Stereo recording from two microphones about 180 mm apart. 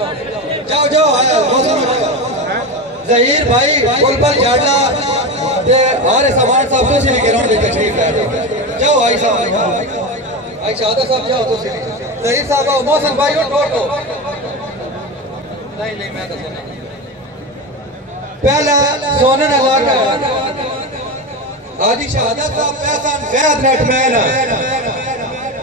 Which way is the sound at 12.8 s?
15° right (ahead or behind).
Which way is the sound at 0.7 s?
40° right (ahead or behind).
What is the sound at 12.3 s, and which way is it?
A man's voice, 15° right (ahead or behind).